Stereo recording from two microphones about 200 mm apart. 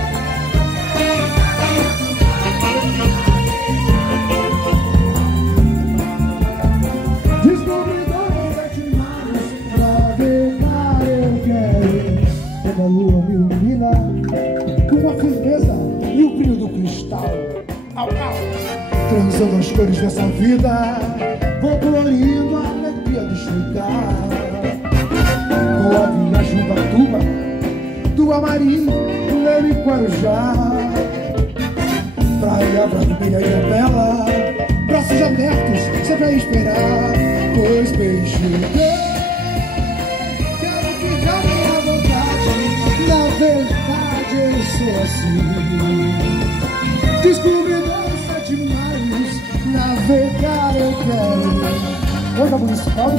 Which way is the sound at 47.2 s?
60° right (ahead or behind).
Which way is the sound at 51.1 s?
15° right (ahead or behind).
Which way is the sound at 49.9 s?
40° right (ahead or behind).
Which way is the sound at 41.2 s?
55° right (ahead or behind).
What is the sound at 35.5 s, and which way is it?
Music, 40° right (ahead or behind).